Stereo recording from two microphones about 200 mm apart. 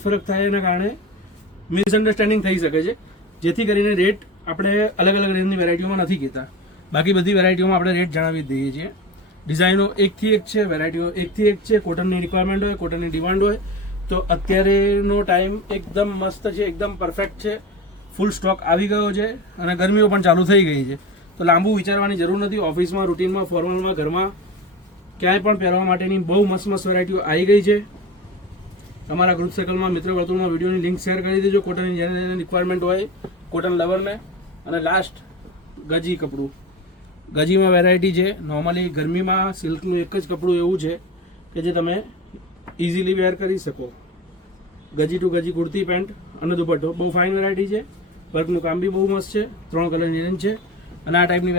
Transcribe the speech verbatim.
ફરક થાય એના કારણે મિસઅન્ડરસ્ટેન્ડિંગ થઈ શકે છે, જેથી કરીને રેટ આપણે અલગ અલગ રેન્જની વેરાયટીઓમાં નથી કહેતા. બાકી બધી વેરાયટીઓમાં આપણે રેટ જણાવી દઈએ છીએ. ડિઝાઇનો એકથી એક છે, વેરાયટીઓ એકથી એક છે. કોટનની રિક્વાયરમેન્ટ હોય, કોટનની ડિમાન્ડ હોય તો અત્યારેનો ટાઈમ એકદમ મસ્ત છે, એકદમ પરફેક્ટ છે. ફૂલ સ્ટોક આવી ગયો છે અને ગરમીઓ પણ ચાલુ થઈ ગઈ છે, તો લાંબુ વિચારવાની જરૂર નથી. ઓફિસમાં, રૂટીનમાં, ફોર્મલમાં, ઘરમાં ક્યાંય પણ પહેરવા માટેની બહુ મસ્ત મસ્ત વેરાયટીઓ આવી ગઈ છે. તમારા ગ્રુપ સર્કલમાં, મિત્ર વર્તુળમાં વિડીયોની લિંક શેર કરી દેજો કોટનની જેને રિક્વાયરમેન્ટ હોય, કોટન લવરને. અને લાસ્ટ ગજી કપડું. ગજીમાં વેરાયટી છે. નોર્મલી ગરમીમાં સિલ્કનું એક જ કપડું એવું છે કે જે તમે ઇઝીલી વેર કરી શકો. ગજી ટુ ગજી કુર્તી પેન્ટ અને દુપટ્ટો બહુ ફાઇન વેરાયટી છે. વર્કનું કામ બી બહુ મસ્ત છે. ત્રણ કલરની રેન્જ છે અને આ ટાઈપની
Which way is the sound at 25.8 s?
45° left (ahead or behind).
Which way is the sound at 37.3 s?
60° left (ahead or behind).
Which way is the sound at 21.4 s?
55° left (ahead or behind).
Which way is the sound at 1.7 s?
40° left (ahead or behind).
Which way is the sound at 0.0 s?
35° left (ahead or behind).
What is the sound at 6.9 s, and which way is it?
Speech, 65° left (ahead or behind).